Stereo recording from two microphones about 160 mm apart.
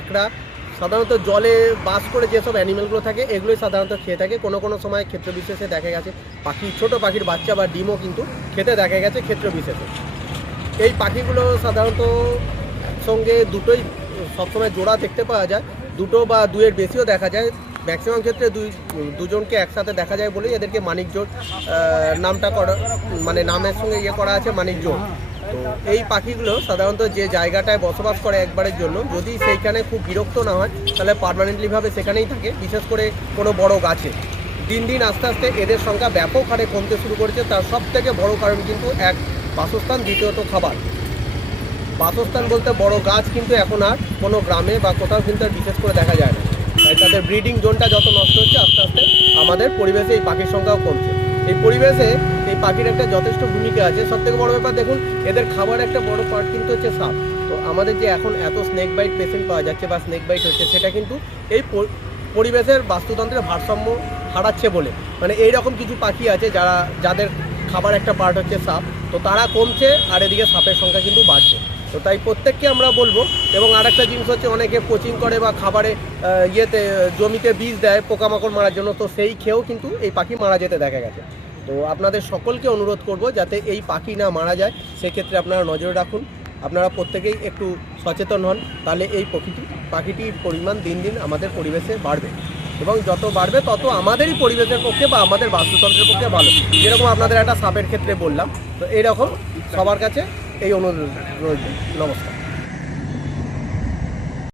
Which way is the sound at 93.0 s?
25° right (ahead or behind).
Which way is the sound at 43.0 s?
35° right (ahead or behind).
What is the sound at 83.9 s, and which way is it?
Speech, 40° right (ahead or behind).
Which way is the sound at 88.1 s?
40° right (ahead or behind).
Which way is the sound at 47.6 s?
45° right (ahead or behind).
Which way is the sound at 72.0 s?
40° right (ahead or behind).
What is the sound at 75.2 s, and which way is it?
Speech, 40° right (ahead or behind).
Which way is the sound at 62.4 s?
35° right (ahead or behind).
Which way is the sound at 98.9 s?
30° right (ahead or behind).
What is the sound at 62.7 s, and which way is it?
Speech, 35° right (ahead or behind).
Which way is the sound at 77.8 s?
35° right (ahead or behind).